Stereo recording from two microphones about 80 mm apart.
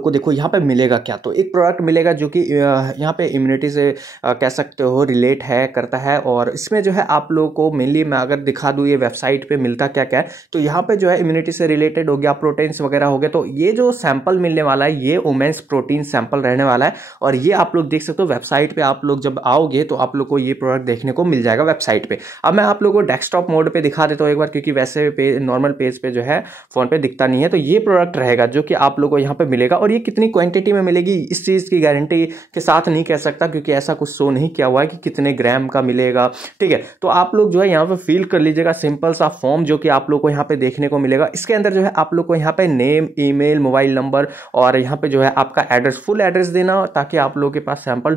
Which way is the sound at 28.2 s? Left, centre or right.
Right.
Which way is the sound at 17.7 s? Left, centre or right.
Right.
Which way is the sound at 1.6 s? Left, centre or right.
Right.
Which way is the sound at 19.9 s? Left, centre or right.
Right.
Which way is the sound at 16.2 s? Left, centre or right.
Right.